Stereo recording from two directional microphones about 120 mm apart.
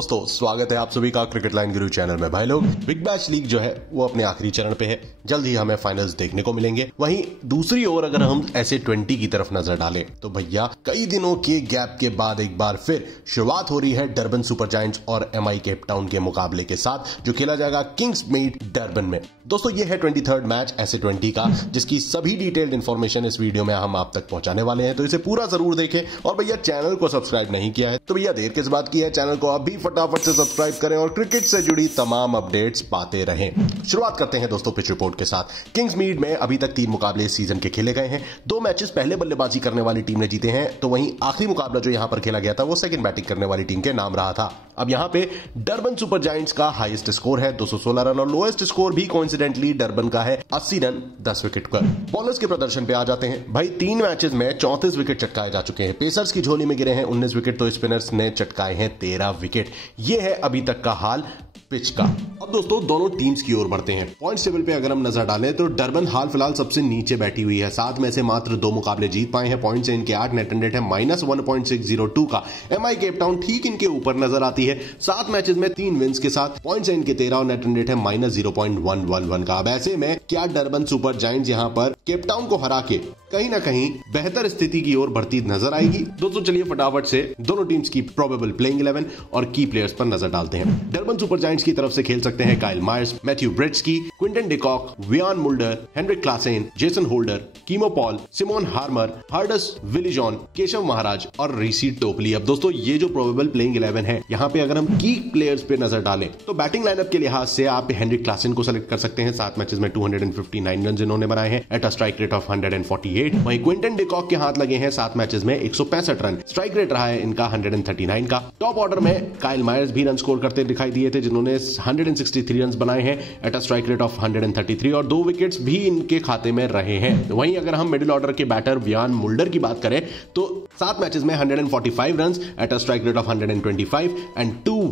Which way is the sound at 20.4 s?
45° right (ahead or behind).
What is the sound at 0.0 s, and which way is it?
Speech, 35° right (ahead or behind).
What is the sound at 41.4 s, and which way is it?
Speech, 30° right (ahead or behind).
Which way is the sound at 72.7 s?
35° right (ahead or behind).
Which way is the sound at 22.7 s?
45° right (ahead or behind).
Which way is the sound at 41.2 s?
50° right (ahead or behind).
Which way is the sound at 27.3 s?
55° right (ahead or behind).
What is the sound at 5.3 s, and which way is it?
Speech, 30° right (ahead or behind).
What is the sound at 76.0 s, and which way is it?
A man's voice, 30° right (ahead or behind).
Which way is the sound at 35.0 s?
45° right (ahead or behind).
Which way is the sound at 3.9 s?
35° right (ahead or behind).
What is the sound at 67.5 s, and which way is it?
A man's voice, 25° right (ahead or behind).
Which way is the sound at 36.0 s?
15° right (ahead or behind).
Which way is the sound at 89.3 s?
10° right (ahead or behind).